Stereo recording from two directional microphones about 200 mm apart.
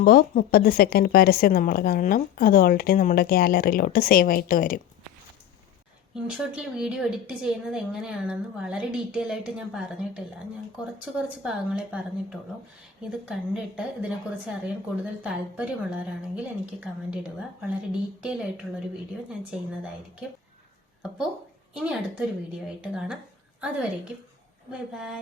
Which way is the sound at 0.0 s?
45° left (ahead or behind).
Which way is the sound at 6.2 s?
5° right (ahead or behind).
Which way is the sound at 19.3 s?
5° right (ahead or behind).